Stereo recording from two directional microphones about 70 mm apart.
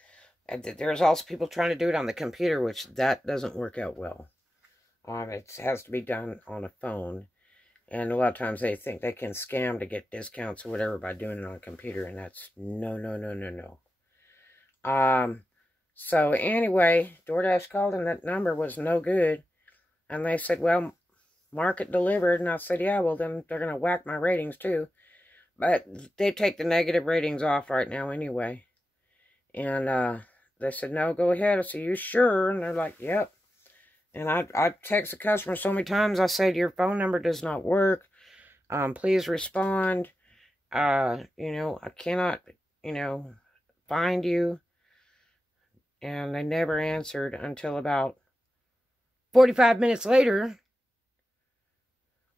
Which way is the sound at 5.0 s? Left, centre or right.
Left.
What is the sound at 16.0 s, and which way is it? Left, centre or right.
Speech, left.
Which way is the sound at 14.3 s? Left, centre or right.
Left.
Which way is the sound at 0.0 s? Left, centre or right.
Centre.